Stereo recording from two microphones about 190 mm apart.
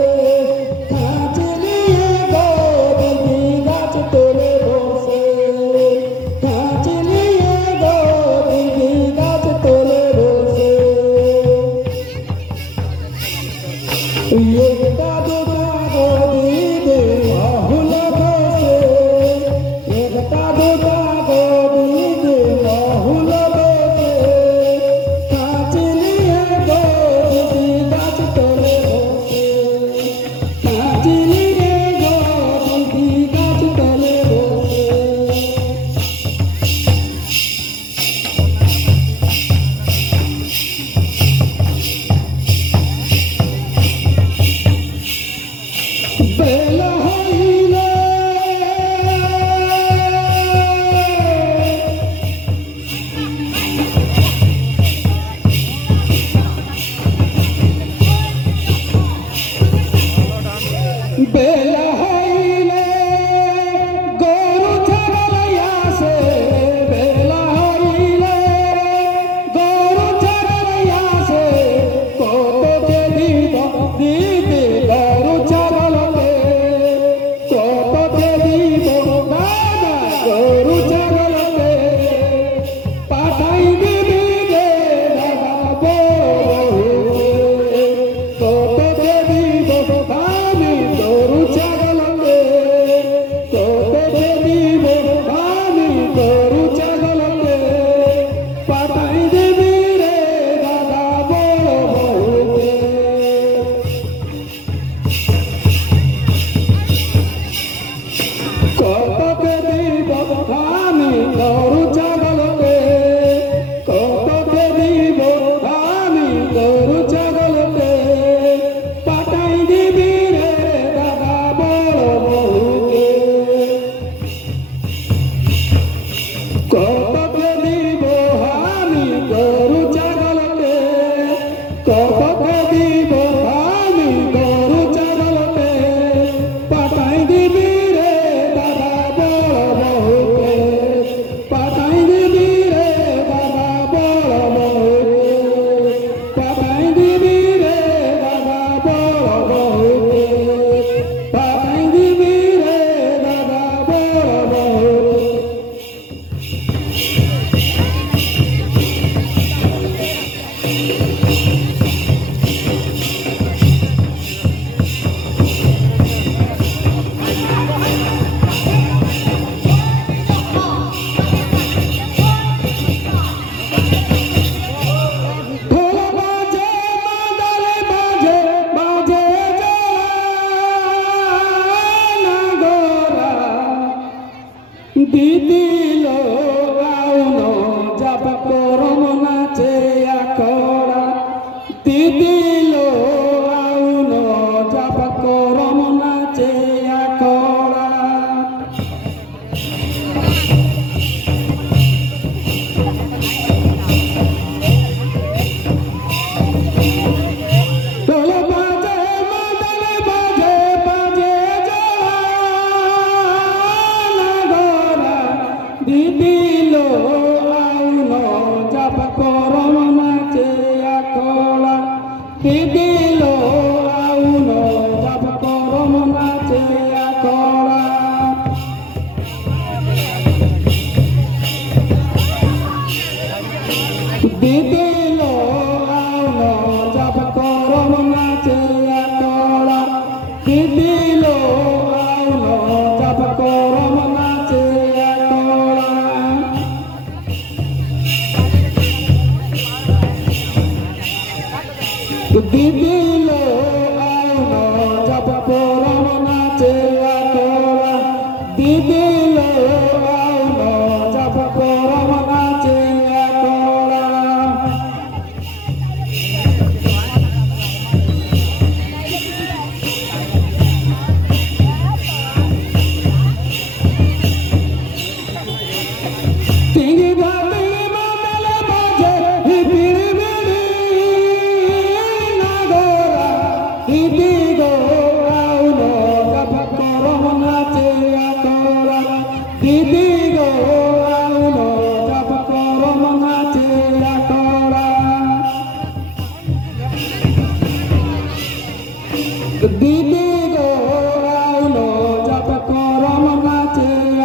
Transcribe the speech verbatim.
Didi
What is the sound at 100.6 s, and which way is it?
Music, 40° left (ahead or behind).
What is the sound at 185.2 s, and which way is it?
Music, 65° left (ahead or behind).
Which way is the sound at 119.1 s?
60° left (ahead or behind).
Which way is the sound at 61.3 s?
60° left (ahead or behind).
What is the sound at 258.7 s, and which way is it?
Music, 65° left (ahead or behind).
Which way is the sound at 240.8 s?
65° left (ahead or behind).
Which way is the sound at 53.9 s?
10° left (ahead or behind).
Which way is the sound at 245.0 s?
55° left (ahead or behind).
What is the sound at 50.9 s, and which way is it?
Music, 45° left (ahead or behind).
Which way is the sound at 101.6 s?
60° left (ahead or behind).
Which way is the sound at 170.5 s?
65° left (ahead or behind).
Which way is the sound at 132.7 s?
65° left (ahead or behind).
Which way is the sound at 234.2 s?
60° left (ahead or behind).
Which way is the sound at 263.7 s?
60° left (ahead or behind).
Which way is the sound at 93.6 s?
55° left (ahead or behind).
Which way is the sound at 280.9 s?
65° left (ahead or behind).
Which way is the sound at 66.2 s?
40° left (ahead or behind).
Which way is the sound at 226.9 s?
65° left (ahead or behind).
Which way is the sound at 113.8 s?
40° left (ahead or behind).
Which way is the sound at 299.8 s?
60° left (ahead or behind).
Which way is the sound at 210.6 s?
65° left (ahead or behind).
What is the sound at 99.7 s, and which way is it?
Music, 60° left (ahead or behind).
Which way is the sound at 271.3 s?
35° left (ahead or behind).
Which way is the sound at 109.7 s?
60° left (ahead or behind).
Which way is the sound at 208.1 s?
65° left (ahead or behind).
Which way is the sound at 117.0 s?
60° left (ahead or behind).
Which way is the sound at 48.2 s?
65° left (ahead or behind).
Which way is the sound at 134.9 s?
65° left (ahead or behind).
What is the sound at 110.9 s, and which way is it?
Music, 60° left (ahead or behind).